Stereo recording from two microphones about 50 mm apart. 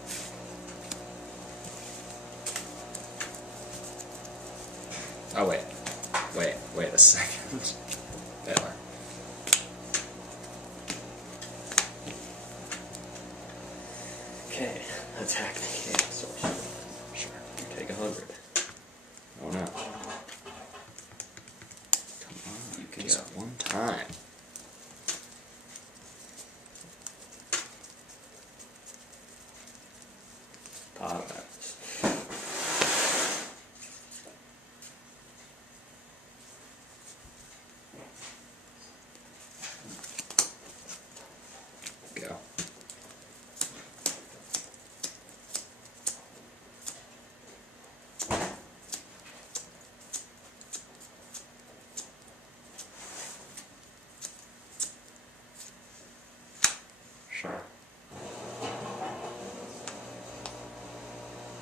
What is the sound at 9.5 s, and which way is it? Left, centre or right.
Finger snapping, centre.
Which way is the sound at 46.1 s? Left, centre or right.
Centre.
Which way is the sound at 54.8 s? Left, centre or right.
Centre.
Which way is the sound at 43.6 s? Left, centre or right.
Centre.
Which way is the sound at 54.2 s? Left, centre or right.
Centre.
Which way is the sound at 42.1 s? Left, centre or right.
Centre.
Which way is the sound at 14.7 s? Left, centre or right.
Left.